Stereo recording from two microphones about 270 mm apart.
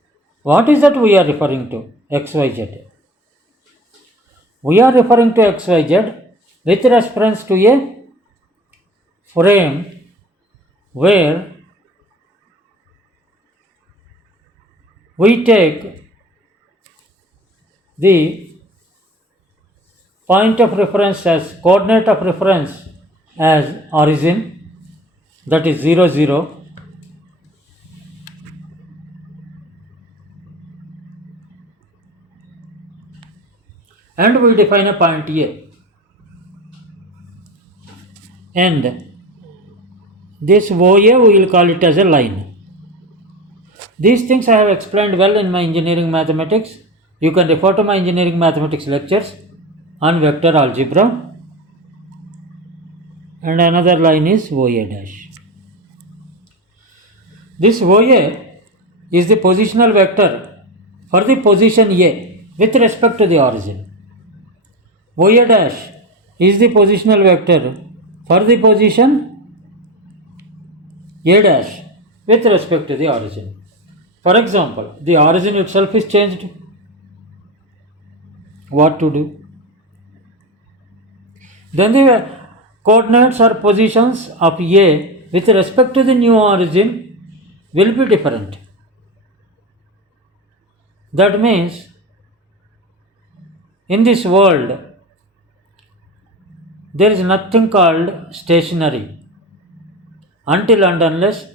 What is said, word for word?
What is that we are referring to? X Y Z. We are referring to X Y Z with reference to a frame where we take the point of reference as coordinate of reference as origin, that is zero zero, and we define a point A, and this O A we will call it as a line. These things I have explained well in my engineering mathematics. You can refer to my engineering mathematics lectures on vector algebra. And another line is O A dash. This O A is the positional vector for the position A with respect to the origin. O A dash is the positional vector for the position A dash with respect to the origin. For example, the origin itself is changed. What to do? Then the coordinates or positions of A with respect to the new origin will be different. That means in this world there is nothing called stationary until and unless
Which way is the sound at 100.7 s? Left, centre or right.
Right.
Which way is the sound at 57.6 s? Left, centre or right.
Right.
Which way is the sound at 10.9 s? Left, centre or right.
Centre.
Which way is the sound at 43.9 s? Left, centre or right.
Right.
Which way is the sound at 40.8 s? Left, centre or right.
Right.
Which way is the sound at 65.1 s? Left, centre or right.
Right.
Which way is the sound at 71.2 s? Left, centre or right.
Right.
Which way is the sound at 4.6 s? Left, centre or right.
Centre.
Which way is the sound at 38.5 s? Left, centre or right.
Right.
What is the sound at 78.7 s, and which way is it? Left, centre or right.
Speech, right.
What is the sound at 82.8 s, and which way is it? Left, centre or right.
Speech, right.